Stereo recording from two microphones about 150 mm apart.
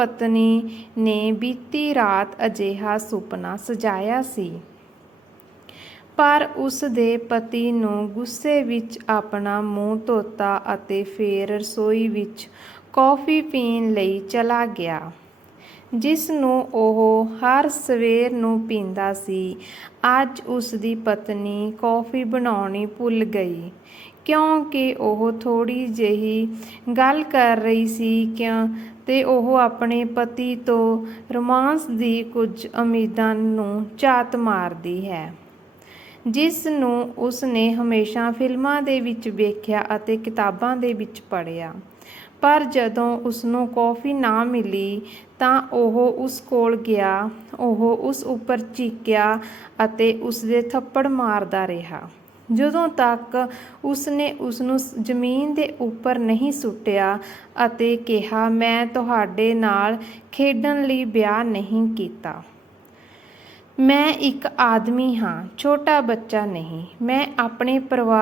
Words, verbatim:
ਪਤਨੀ ਨੇ ਬੀਤੀ ਰਾਤ ਅਜਿਹਾ ਸੁਪਨਾ ਸਜਾਇਆ ਸੀ, ਪਰ ਉਸ ਦੇ ਪਤੀ ਨੂੰ ਗੁੱਸੇ ਵਿੱਚ ਆਪਣਾ ਮੂੰਹ ਧੋਤਾ ਅਤੇ ਫਿਰ ਰਸੋਈ ਵਿੱਚ ਕੌਫੀ ਪੀਣ ਲਈ ਚਲਾ ਗਿਆ, ਜਿਸ ਨੂੰ ਉਹ ਹਰ ਸਵੇਰ ਨੂੰ ਪੀਂਦਾ ਸੀ। ਅੱਜ ਉਸ ਦੀ ਪਤਨੀ ਕੌਫੀ ਬਣਾਉਣੀ ਭੁੱਲ ਗਈ, ਕਿਉਂਕਿ ਉਹ ਥੋੜ੍ਹੀ ਜਿਹੀ ਗੱਲ ਕਰ ਰਹੀ ਸੀ ਕਿਉਂ ਤੇ ਉਹ ਆਪਣੇ ਪਤੀ ਤੋਂ ਰੋਮਾਂਸ ਦੀ ਕੁਝ ਉਮੀਦਾਂ ਨੂੰ ਝਾਤ ਮਾਰਦੀ ਹੈ, ਜਿਸ ਨੂੰ ਉਸ ਨੇ ਹਮੇਸ਼ਾ ਫਿਲਮਾਂ ਦੇ ਵਿੱਚ ਵੇਖਿਆ ਅਤੇ ਕਿਤਾਬਾਂ ਦੇ ਵਿੱਚ ਪੜ੍ਹਿਆ। ਪਰ ਜਦੋਂ ਉਸਨੂੰ ਕੌਫੀ ਨਾ ਮਿਲੀ ਤਾਂ ਉਹ ਉਸ ਕੋਲ ਗਿਆ। ਉਹ ਉਸ ਉੱਪਰ ਚੀਕਿਆ ਅਤੇ ਉਸਦੇ ਥੱਪੜ ਮਾਰਦਾ ਰਿਹਾ ਜਦੋਂ ਤੱਕ ਉਸਨੇ ਉਸਨੂੰ ਜ਼ਮੀਨ ਦੇ ਉੱਪਰ ਨਹੀਂ ਸੁੱਟਿਆ ਅਤੇ ਕਿਹਾ, ਮੈਂ ਤੁਹਾਡੇ ਨਾਲ ਖੇਡਣ ਲਈ ਵਿਆਹ ਨਹੀਂ ਕੀਤਾ। ਮੈਂ ਇੱਕ ਆਦਮੀ ਹਾਂ, ਛੋਟਾ ਬੱਚਾ ਨਹੀਂ। ਮੈਂ ਆਪਣੇ ਪਰਿਵਾਰ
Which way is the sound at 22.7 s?
5° right (ahead or behind).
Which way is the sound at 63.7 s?
10° right (ahead or behind).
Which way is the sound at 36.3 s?
5° right (ahead or behind).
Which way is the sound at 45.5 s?
10° right (ahead or behind).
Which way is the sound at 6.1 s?
5° right (ahead or behind).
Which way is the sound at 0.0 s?
5° right (ahead or behind).